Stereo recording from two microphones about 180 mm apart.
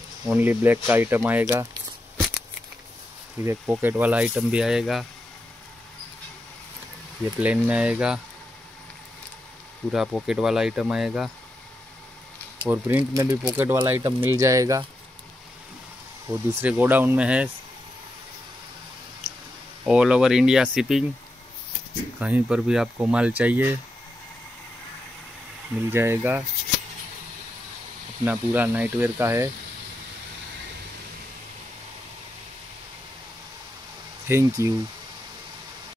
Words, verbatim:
Only black का item आएगा। फिर एक पॉकेट वाला आइटम भी आएगा, ये प्लेन में आएगा, पूरा पॉकेट वाला आइटम आएगा। और प्रिंट में भी पॉकेट वाला आइटम मिल जाएगा, वो दूसरे गोडाउन में है। ऑल ओवर इंडिया शिपिंग, कहीं पर भी आपको माल चाहिए मिल जाएगा। अपना पूरा नाइटवेयर का है। Thank you.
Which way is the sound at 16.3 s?
10° right (ahead or behind).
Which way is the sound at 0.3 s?
10° right (ahead or behind).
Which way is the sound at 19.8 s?
5° right (ahead or behind).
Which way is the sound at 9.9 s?
5° right (ahead or behind).